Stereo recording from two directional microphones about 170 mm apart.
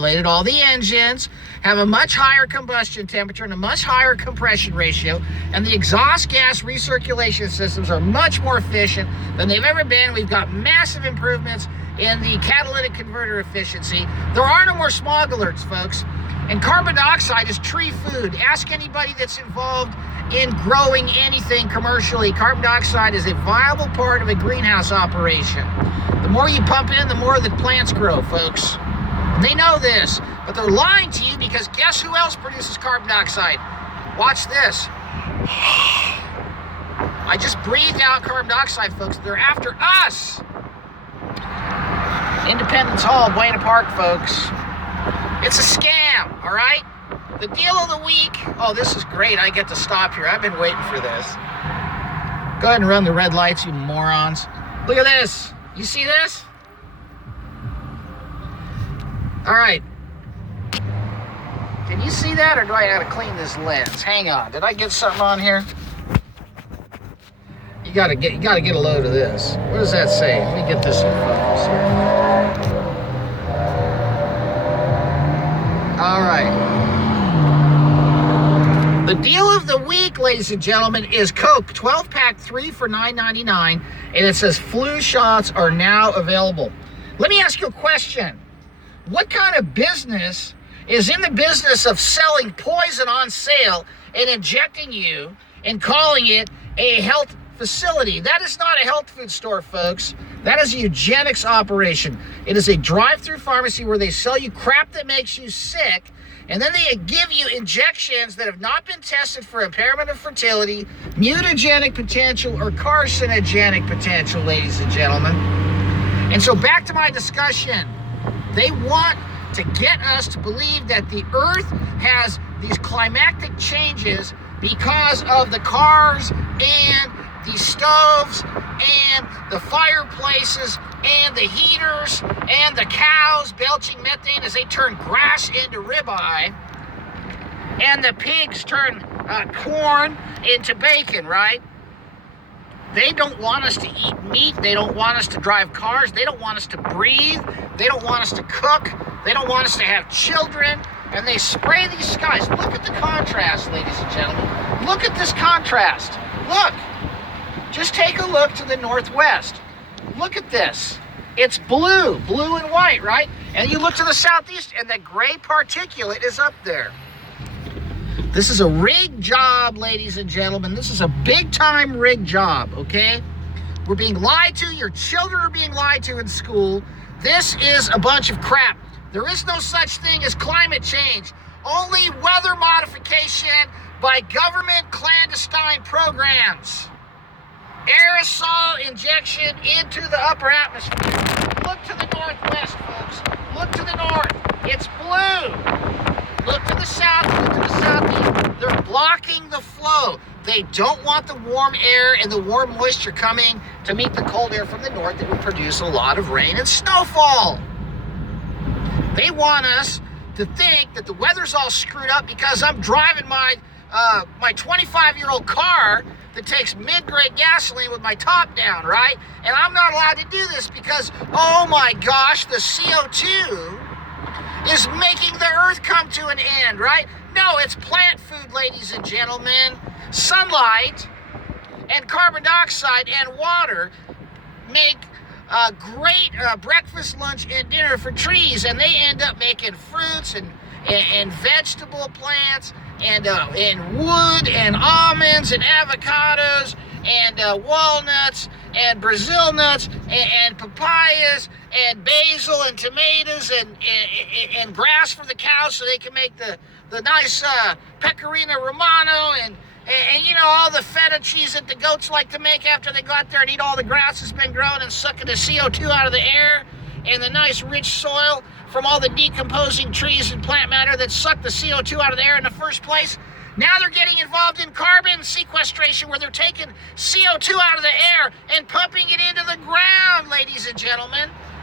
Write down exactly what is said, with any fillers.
All the engines have a much higher combustion temperature and a much higher compression ratio, and the exhaust gas recirculation systems are much more efficient than they've ever been. We've got massive improvements in the catalytic converter efficiency. There are no more smog alerts, folks. And carbon dioxide is tree food. Ask anybody that's involved in growing anything commercially. Carbon dioxide is a viable part of a greenhouse operation. The more you pump in, the more the plants grow, folks. They know this, but they're lying to you because guess who else produces carbon dioxide? Watch this. I just breathed out carbon dioxide, folks. They're after us. Independence Hall, Buena Park, folks. It's a scam, all right? The deal of the week. Oh, this is great. I get to stop here. I've been waiting for this. Go ahead and run the red lights, you morons. Look at this. You see this? All right. Can you see that, or do I gotta clean this lens? Hang on. Did I get something on here? You gotta get. You gotta get a load of this. What does that say? Let me get this in focus here. All right. The deal of the week, ladies and gentlemen, is Coke twelve pack, three for nine ninety-nine, and it says flu shots are now available. Let me ask you a question. What kind of business is in the business of selling poison on sale and injecting you and calling it a health facility? That is not a health food store, folks. That is a eugenics operation. It is a drive-through pharmacy where they sell you crap that makes you sick, and then they give you injections that have not been tested for impairment of fertility, mutagenic potential, or carcinogenic potential, ladies and gentlemen. And so back to my discussion. They want to get us to believe that the earth has these climatic changes because of the cars and the stoves and the fireplaces and the heaters and the cows belching methane as they turn grass into ribeye, and the pigs turn uh, corn into bacon, right? They don't want us to eat meat. They don't want us to drive cars. They don't want us to breathe. They don't want us to cook. They don't want us to have children. And they spray these skies. Look at the contrast, ladies and gentlemen. Look at this contrast. Look. Just take a look to the northwest. Look at this. It's blue, blue and white, right? And you look to the southeast, and the gray particulate is up there. This is a rig job, ladies and gentlemen. This is a big-time rig job, okay? We're being lied to. Your children are being lied to in school. This is a bunch of crap. There is no such thing as climate change. Only weather modification by government clandestine programs. Aerosol injection into the upper atmosphere. Look to the northwest, folks. Look to the north. It's blue. Look to the south, look to the southeast. They're blocking the flow. They don't want the warm air and the warm moisture coming to meet the cold air from the north that would produce a lot of rain and snowfall. They want us to think that the weather's all screwed up because I'm driving my uh, my twenty-five-year-old car that takes mid-grade gasoline with my top down, right? And I'm not allowed to do this because, oh my gosh, the C O two is making the earth come to an end, right? No, it's plant food, ladies and gentlemen. Sunlight and carbon dioxide and water make a great uh, breakfast, lunch, and dinner for trees, and they end up making fruits and, and, and vegetable plants and, uh, and wood and almonds and avocados and uh, walnuts and Brazil nuts and, and papayas and basil and tomatoes and, and, and grass for the cows so they can make the, the nice uh, pecorino romano and, and, and, you know, all the feta cheese that the goats like to make after they go out there and eat all the grass that's been grown and sucking the C O two out of the air and the nice rich soil from all the decomposing trees and plant matter that suck the C O two out of the air in the first place. Now they're getting involved in carbon sequestration where they're taking C O two out of the air and pumping it into the ground, ladies and gentlemen.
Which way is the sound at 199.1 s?
20° left (ahead or behind).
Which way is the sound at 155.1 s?
5° left (ahead or behind).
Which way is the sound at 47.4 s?
15° left (ahead or behind).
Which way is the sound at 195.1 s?
Centre (ahead or behind).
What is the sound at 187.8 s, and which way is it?
Vehicle, 15° left (ahead or behind).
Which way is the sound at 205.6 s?
35° left (ahead or behind).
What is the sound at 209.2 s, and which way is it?
Speech, 25° left (ahead or behind).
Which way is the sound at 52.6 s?
15° left (ahead or behind).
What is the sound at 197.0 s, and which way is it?
Speech, 40° left (ahead or behind).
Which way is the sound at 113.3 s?
10° left (ahead or behind).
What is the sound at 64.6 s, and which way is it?
Speech, 40° left (ahead or behind).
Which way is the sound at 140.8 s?
20° left (ahead or behind).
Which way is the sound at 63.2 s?
20° left (ahead or behind).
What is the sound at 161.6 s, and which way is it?
Speech, centre (ahead or behind).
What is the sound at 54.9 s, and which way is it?
Speech, 15° left (ahead or behind).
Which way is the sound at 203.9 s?
5° left (ahead or behind).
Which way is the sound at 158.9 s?
Centre (ahead or behind).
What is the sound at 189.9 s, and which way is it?
Speech, 10° left (ahead or behind).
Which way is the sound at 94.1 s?
15° left (ahead or behind).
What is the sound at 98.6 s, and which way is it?
Speech, 15° left (ahead or behind).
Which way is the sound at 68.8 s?
Centre (ahead or behind).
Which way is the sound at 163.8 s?
30° left (ahead or behind).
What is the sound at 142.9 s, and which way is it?
Speech, 5° left (ahead or behind).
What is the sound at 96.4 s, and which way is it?
Speech, 10° left (ahead or behind).